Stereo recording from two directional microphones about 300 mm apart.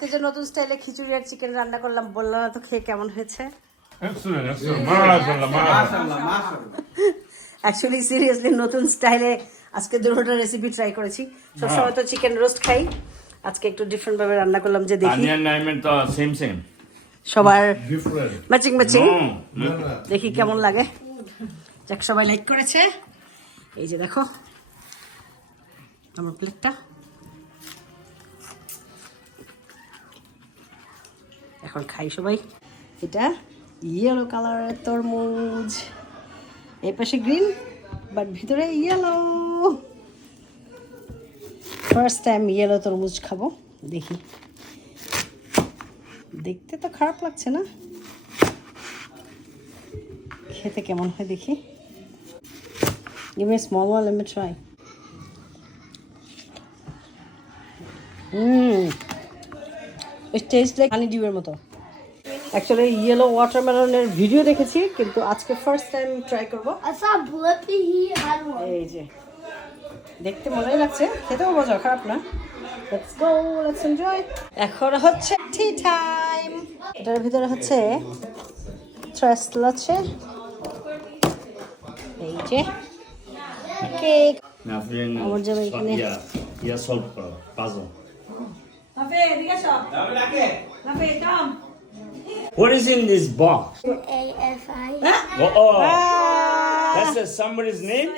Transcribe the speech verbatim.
তো যে নতুন স্টাইলে খিচুড়ি আর চিকেন রান্না করলাম, বললাম না তো খেয়ে কেমন হয়েছে? অ্যাকচুয়ালি সিরিয়াসলি নতুন স্টাইলে আজকে দুটোটা রেসিপি ট্রাই করেছি। সবসময় তো চিকেন রোস্ট খাই, আজকে একটু ডিফারেন্ট ভাবে রান্না করলাম যে দেখি সবার ম্যাচিং ম্যাচিং দেখি কেমন লাগে। যাক সবাই লাইক করেছে। এই যে দেখো আমার প্লেটটা, এখন খাই সবাই। এটা ইয়েলো কালারের তরমুজ, এই পাশে গ্রিন বাট ভিতরে ইয়েলো। ফার্স্ট টাইম ইয়েলো তরমুজ খাবো, দেখি। দেখতে তো খারাপ লাগছে না, খেতে কেমন হয় দেখি। Give me a small one, let me try. Mmm, it tastes like honeydew এর মতো। Actually yellow watermelon এর ভিডিও দেখেছি, কিন্তু আজকে ফার্স্ট টাইম ট্রাই করব। I saw Blippi, he had one. এই যে দেখতে মজাই লাগছে, খেতেও মজা, খারাপ না। Let's go, let's enjoy. এখন হচ্ছে টি টাইম। এটার ভিতরে হচ্ছে ট্রেসল আছে, এই যে কেক। আমার যাবে এখানে ইয়া সলভ করো পাজল। তবে এদিকে সব তবে লাগে তবে কাম। What is in this box? A F I. Oh, oh. That's a, somebody's name?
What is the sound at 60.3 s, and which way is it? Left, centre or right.
Speech, centre.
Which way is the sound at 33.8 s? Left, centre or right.
Centre.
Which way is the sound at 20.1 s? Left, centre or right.
Centre.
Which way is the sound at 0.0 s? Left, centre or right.
Centre.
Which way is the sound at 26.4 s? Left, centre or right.
Centre.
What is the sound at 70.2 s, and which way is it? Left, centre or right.
A woman's voice, centre.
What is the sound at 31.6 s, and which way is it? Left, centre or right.
Speech, centre.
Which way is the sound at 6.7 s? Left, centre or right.
Centre.